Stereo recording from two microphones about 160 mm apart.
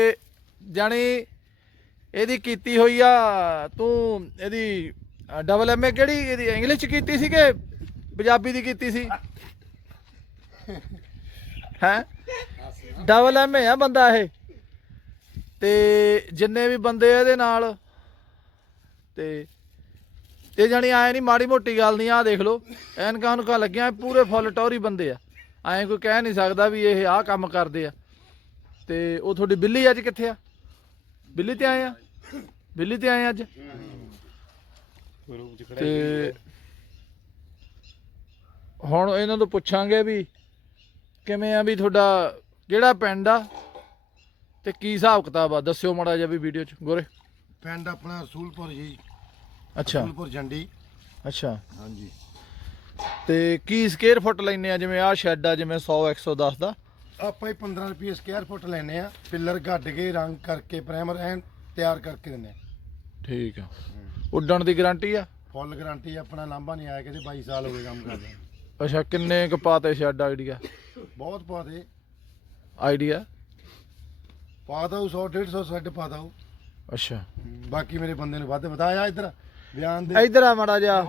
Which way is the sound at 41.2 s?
15° right (ahead or behind).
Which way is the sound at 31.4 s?
10° left (ahead or behind).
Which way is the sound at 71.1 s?
5° left (ahead or behind).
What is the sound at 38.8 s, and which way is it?
Speech, centre (ahead or behind).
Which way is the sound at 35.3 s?
50° left (ahead or behind).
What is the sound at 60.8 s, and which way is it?
Speech, 10° left (ahead or behind).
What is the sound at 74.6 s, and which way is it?
A man's voice, 5° left (ahead or behind).